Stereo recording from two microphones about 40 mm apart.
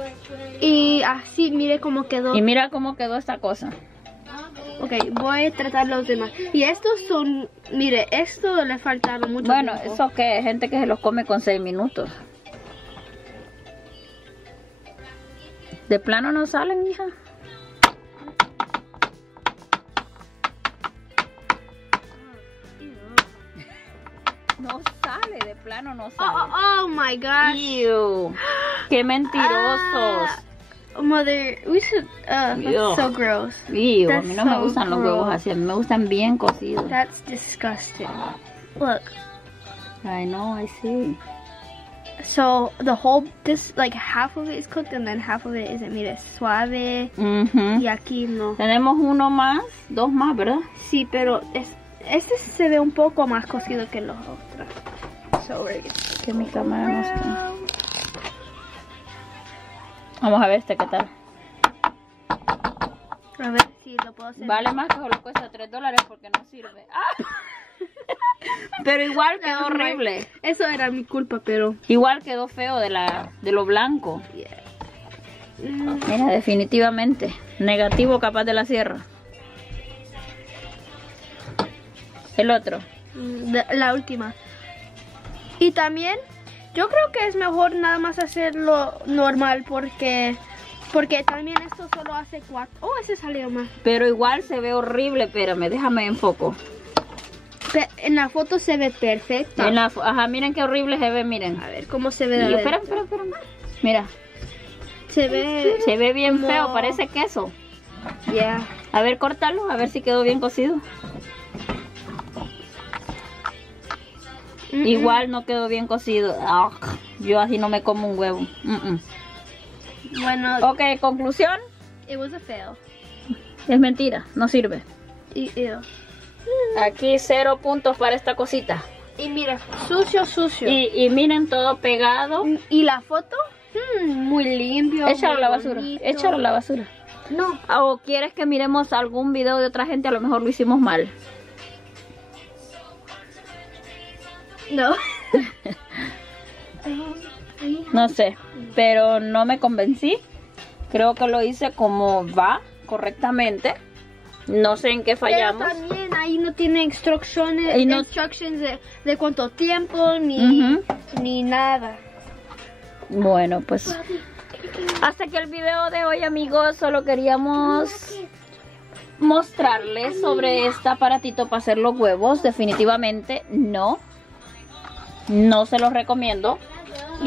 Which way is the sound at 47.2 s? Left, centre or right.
Left.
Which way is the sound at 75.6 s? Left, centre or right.
Left.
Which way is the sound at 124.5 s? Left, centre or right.
Left.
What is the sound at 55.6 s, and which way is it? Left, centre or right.
Speech, left.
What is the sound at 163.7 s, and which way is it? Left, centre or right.
A woman's voice, left.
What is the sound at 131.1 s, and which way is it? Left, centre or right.
Speech, centre.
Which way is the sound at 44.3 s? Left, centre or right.
Left.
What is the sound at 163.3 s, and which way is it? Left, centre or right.
A woman's voice, centre.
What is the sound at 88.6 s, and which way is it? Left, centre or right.
Speech, left.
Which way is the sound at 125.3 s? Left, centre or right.
Left.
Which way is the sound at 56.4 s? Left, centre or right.
Centre.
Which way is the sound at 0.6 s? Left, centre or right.
Left.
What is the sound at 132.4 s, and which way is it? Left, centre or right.
A woman's voice, left.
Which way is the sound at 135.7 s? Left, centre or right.
Left.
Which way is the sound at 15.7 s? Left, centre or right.
Left.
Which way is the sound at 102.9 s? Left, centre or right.
Centre.